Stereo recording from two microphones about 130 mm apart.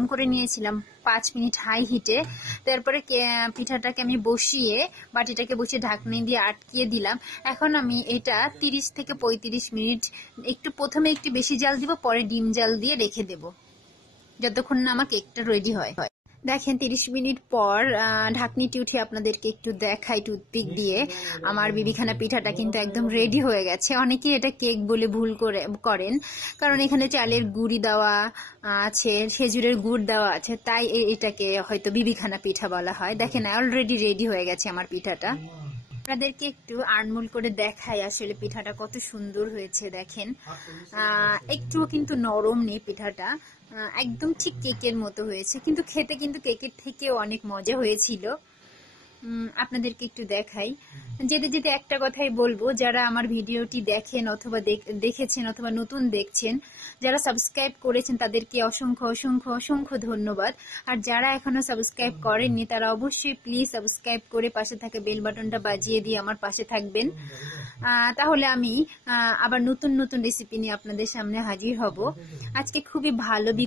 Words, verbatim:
করে নিয়েছিলাম পাঁচ মিনিট হাই হিটে। তারপরে পিঠাটাকে আমি বসিয়ে বাটিটাকে বসিয়ে ঢাকনি দিয়ে আটকিয়ে দিলাম। এখন আমি এটা তিরিশ থেকে পঁয়ত্রিশ মিনিট একটু প্রথমে একটু বেশি জাল দিব, পরে ডিম জাল দিয়ে রেখে দেব যতক্ষণ না আমার কেকটা রেডি হয়। দেখেন তিরিশ মিনিট পর ঢাকনিটি উঠিয়ে আপনাদেরকে একটু দেখাই টুথপিক দিয়ে। আমার বিবিখানা পিঠাটা কিন্তু একদম রেডি হয়ে গেছে। অনেকেই এটা কেক বলে ভুল করে করেন, কারণ এখানে চালের গুঁড়ি দেওয়া আছে, খেজুরের গুড় দেওয়া আছে, তাই এটাকে হয়তো বিবিখানা পিঠা বলা হয়। দেখেন অলরেডি রেডি হয়ে গেছে আমার পিঠাটা। আপনাদেরকে একটু আনমোল করে দেখাই আসলে পিঠাটা কত সুন্দর হয়েছে। দেখেন আহ একটুও কিন্তু নরম নেই পিঠাটা, একদম ঠিক কেকের মতো হয়েছে, কিন্তু খেতে কিন্তু কেকের থেকেও অনেক মজা হয়েছিল। আপনাদেরকে একটু দেখাই। যেতে যেতে একটা কথাই বলবো, যারা আমার ভিডিওটি দেখেন অথবা দেখেছেন অথবা নতুন দেখছেন, যারা সাবস্ক্রাইব করেছেন তাদেরকে অসংখ্য অসংখ্য অসংখ্য ধন্যবাদ। আর যারা এখনো সাবস্ক্রাইব করেননি তারা অবশ্যই প্লিজ সাবস্ক্রাইব করে পাশে থাকা বেল বাটনটা বাজিয়ে দিয়ে আমার পাশে থাকবেন। তাহলে আমি আবার নতুন নতুন রেসিপি নিয়ে আপনাদের সামনে হাজির হব। আজকে খুবই ভালো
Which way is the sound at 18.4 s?
15° left (ahead or behind).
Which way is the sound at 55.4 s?
15° left (ahead or behind).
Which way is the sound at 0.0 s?
20° left (ahead or behind).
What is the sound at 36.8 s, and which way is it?
A woman's voice, 20° left (ahead or behind).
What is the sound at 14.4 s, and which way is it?
Speech, 25° left (ahead or behind).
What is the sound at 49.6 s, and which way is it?
A woman's voice, 15° left (ahead or behind).